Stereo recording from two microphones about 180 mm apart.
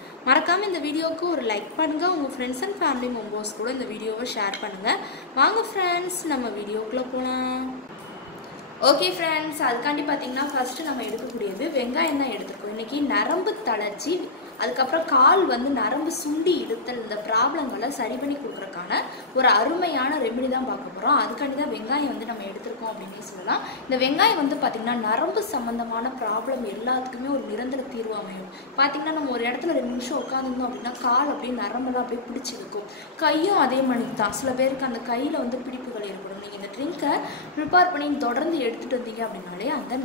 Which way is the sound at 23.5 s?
65° left (ahead or behind).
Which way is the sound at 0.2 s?
65° left (ahead or behind).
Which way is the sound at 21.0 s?
65° left (ahead or behind).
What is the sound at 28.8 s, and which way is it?
A woman's voice, 65° left (ahead or behind).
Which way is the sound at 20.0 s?
65° left (ahead or behind).